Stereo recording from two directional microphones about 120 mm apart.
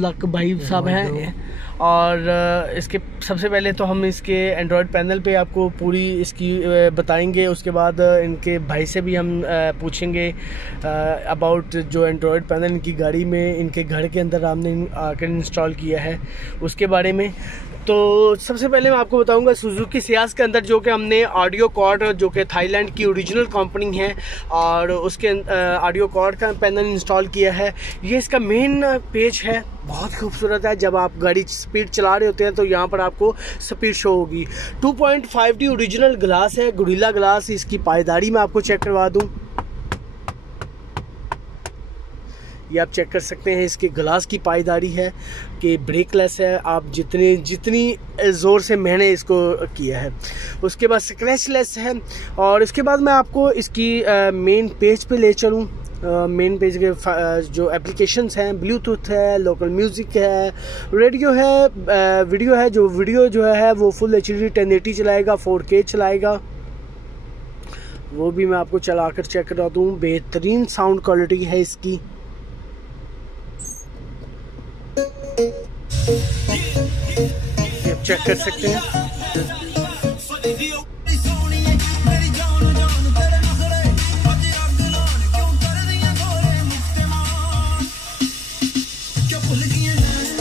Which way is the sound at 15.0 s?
20° right (ahead or behind).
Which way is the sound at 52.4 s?
20° right (ahead or behind).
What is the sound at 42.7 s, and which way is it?
Speech, 25° right (ahead or behind).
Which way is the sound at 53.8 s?
15° right (ahead or behind).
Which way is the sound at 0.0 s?
10° right (ahead or behind).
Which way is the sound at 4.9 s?
45° right (ahead or behind).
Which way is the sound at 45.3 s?
45° right (ahead or behind).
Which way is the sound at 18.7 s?
55° right (ahead or behind).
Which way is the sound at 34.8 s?
45° right (ahead or behind).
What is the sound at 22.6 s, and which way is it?
Speech, 10° right (ahead or behind).